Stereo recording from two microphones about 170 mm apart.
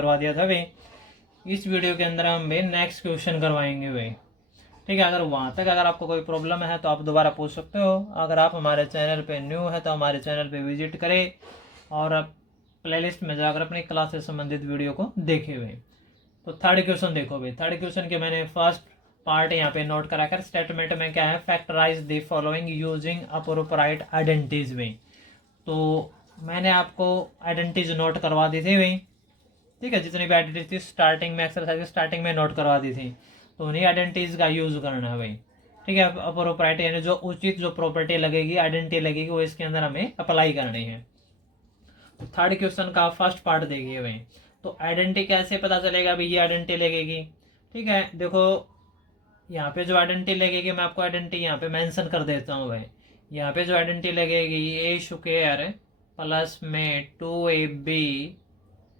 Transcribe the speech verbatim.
करवा दिया था भाई। इस वीडियो के अंदर हम भाई नेक्स्ट क्वेश्चन करवाएंगे भाई, ठीक है। अगर वहाँ तक अगर आपको कोई प्रॉब्लम है तो आप दोबारा पूछ सकते हो। अगर आप हमारे चैनल पे न्यू है तो हमारे चैनल पे विजिट करें और आप प्लेलिस्ट में जाकर अपनी क्लास से संबंधित वीडियो को देखे भाई। तो थर्ड क्वेश्चन देखो भाई, थर्ड क्वेश्चन के मैंने फर्स्ट पार्ट यहाँ पे नोट करा कर, स्टेटमेंट में क्या है, factorise the following using appropriate identities भाई। तो मैंने आपको आइडेंटिटीज नोट करवा दी थी भाई, ठीक है। जितनी भी आइडेंटिटीज थी स्टार्टिंग में, एक्सरसाइज स्टार्टिंग में नोट करवा दी थी, तो उन्हीं आइडेंटिटीज का यूज करना है भाई, ठीक है। अप्रोप्राइट यानी जो उचित जो प्रॉपर्टी लगेगी, आइडेंटिटी लगेगी, वो इसके अंदर हमें अप्लाई करनी है। तो थर्ड क्वेश्चन का फर्स्ट पार्ट देखिए भाई। तो आइडेंटिटी कैसे पता चलेगा भाई, ये आइडेंटिटी लगेगी, ठीक है। देखो यहाँ पे जो आइडेंटिटी लगेगी, मैं आपको आइडेंटिटी यहाँ पे मेंशन कर देता हूँ भाई। यहाँ पे जो आइडेंटिटी लगेगी, ए स्क्वायर प्लस में टू ए बी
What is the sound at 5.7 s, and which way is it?
Speech, 45° left (ahead or behind).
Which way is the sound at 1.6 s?
50° left (ahead or behind).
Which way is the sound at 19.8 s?
45° left (ahead or behind).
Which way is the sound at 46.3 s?
45° left (ahead or behind).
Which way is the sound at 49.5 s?
45° left (ahead or behind).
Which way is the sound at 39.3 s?
45° left (ahead or behind).